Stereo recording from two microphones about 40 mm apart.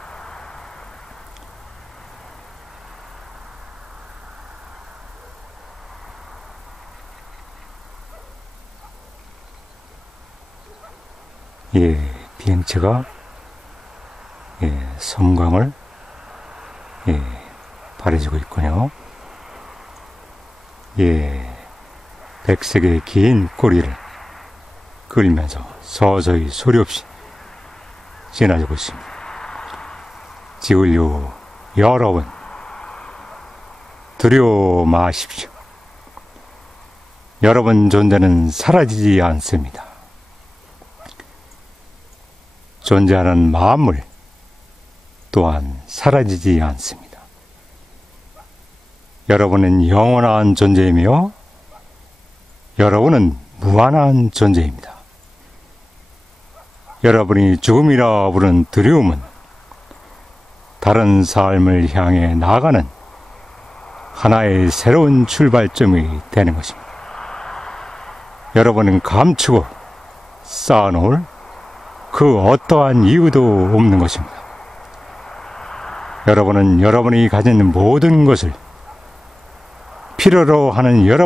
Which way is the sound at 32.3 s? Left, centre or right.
Centre.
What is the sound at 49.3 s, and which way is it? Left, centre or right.
Speech, centre.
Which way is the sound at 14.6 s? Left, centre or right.
Centre.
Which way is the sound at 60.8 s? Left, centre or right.
Centre.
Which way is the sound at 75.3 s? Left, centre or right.
Centre.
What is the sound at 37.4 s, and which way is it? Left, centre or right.
A man's voice, centre.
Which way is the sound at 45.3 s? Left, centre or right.
Centre.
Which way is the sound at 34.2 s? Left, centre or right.
Centre.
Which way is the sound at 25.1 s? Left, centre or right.
Centre.